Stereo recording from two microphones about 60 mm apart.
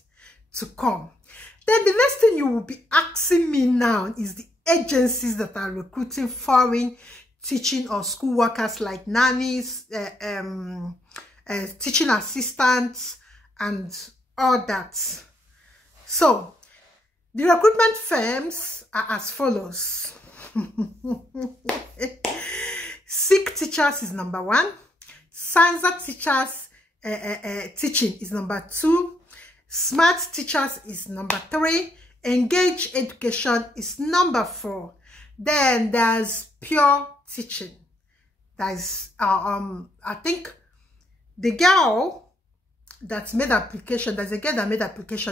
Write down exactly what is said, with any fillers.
to come. Then the next thing you will be asking me now is the agencies that are recruiting foreign teaching or school workers like nannies, uh, um, uh, teaching assistants, and all that. So the recruitment firms are as follows. Seek Teachers is number one. Sansa Teachers uh, uh, uh, Teaching is number two. Smart Teachers is number three. Engage Education is number four. Then there's Pure Teaching. That's uh, um I think the girl that's made application. There's a girl that made application.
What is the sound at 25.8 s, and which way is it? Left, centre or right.
Speech, left.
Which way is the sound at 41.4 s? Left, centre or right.
Centre.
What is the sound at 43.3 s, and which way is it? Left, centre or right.
Speech, left.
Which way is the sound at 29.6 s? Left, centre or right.
Centre.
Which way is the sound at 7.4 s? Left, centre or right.
Centre.